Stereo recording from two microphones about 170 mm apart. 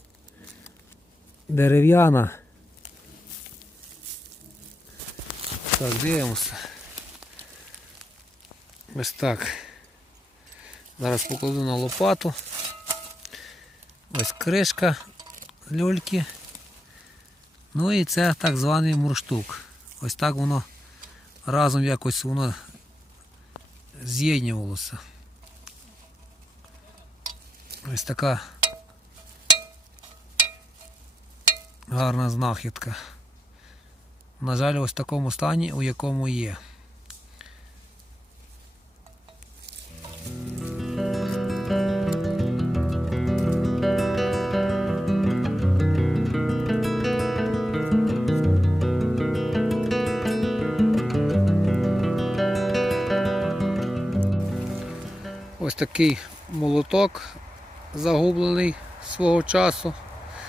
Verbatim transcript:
Дерев'яна. Так, дивимося. Ось так. Зараз покладу на лопату. Ось кришка люльки. Ну і це так званий мундштук. Ось так воно разом якось воно з'єднувалося. Ось така гарна знахідка. На жаль, ось в такому стані, у якому є. Ось такий молоток загублений свого часу.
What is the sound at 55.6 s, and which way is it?
Music, 5° right (ahead or behind).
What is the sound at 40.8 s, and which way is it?
Music, centre (ahead or behind).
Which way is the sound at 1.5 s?
15° left (ahead or behind).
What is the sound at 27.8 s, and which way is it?
Speech, centre (ahead or behind).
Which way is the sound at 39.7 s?
90° right.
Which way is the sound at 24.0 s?
Centre (ahead or behind).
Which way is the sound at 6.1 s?
5° left (ahead or behind).